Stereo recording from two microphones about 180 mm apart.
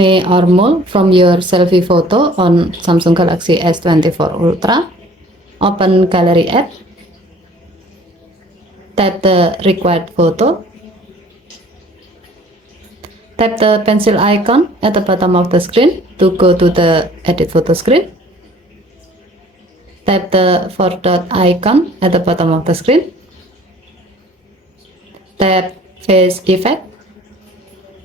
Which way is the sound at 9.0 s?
30° right (ahead or behind).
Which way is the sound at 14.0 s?
30° right (ahead or behind).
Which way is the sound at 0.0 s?
30° right (ahead or behind).